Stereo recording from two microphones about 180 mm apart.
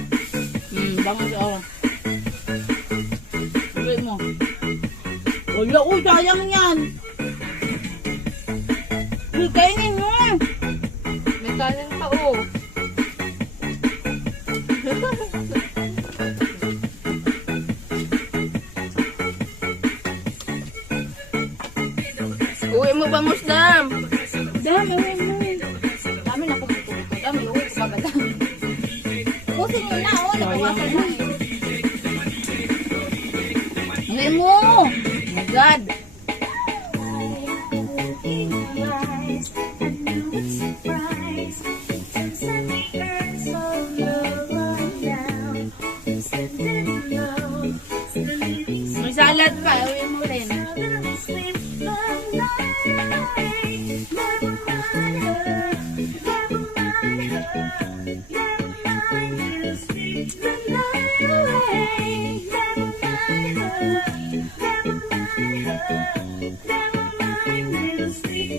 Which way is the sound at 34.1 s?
45° left (ahead or behind).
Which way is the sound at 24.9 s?
15° left (ahead or behind).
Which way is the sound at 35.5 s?
50° left (ahead or behind).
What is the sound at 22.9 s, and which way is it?
Speech, 5° right (ahead or behind).